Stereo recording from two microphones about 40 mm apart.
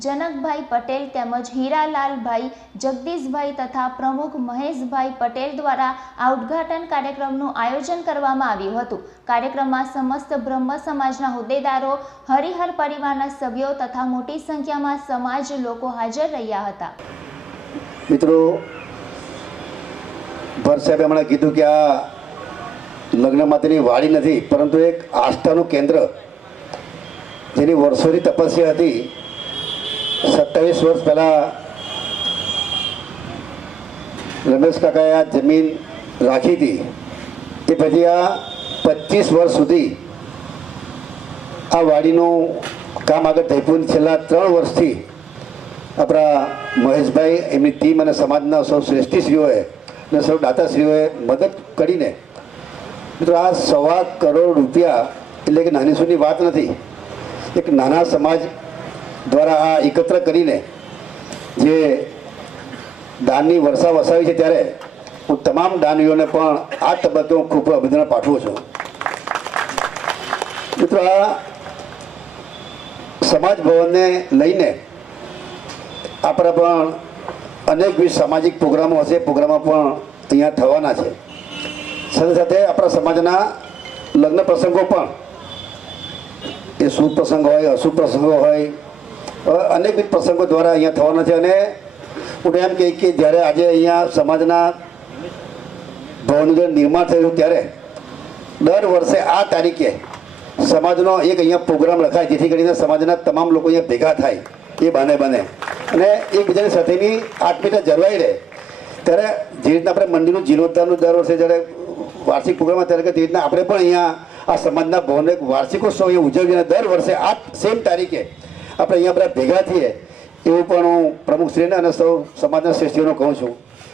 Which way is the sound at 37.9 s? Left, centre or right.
Right.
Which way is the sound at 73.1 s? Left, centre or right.
Right.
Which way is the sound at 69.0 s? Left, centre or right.
Right.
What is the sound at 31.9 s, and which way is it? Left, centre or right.
Train, right.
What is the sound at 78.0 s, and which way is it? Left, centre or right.
A man's voice, right.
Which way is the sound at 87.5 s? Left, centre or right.
Right.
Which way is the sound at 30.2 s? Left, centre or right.
Right.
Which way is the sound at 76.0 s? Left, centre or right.
Right.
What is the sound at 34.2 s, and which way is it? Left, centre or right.
A man's voice, right.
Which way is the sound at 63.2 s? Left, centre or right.
Right.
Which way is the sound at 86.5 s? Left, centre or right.
Right.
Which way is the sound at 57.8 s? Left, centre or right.
Right.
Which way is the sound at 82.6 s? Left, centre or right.
Right.